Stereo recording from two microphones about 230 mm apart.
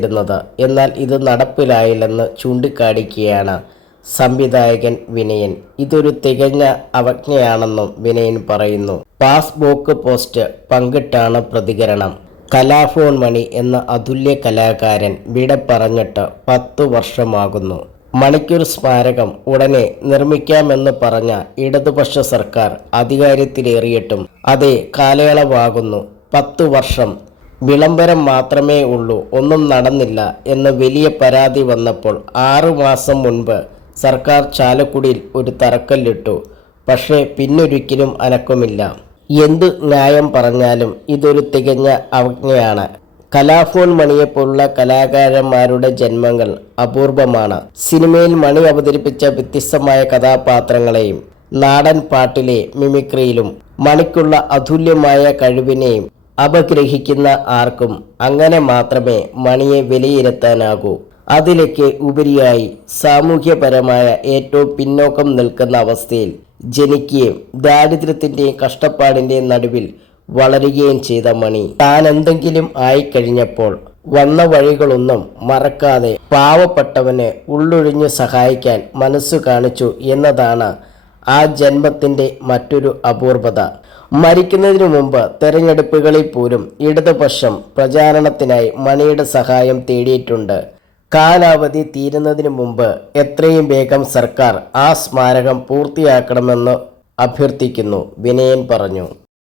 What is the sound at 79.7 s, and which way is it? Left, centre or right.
A man's voice, centre.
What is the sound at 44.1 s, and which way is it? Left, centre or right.
A man's voice, left.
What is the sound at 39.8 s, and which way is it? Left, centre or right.
A man's voice, centre.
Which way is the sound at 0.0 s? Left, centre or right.
Left.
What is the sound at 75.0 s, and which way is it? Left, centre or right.
A man's voice, centre.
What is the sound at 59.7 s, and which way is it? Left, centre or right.
A man's voice, left.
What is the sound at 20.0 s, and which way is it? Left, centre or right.
A man's voice, left.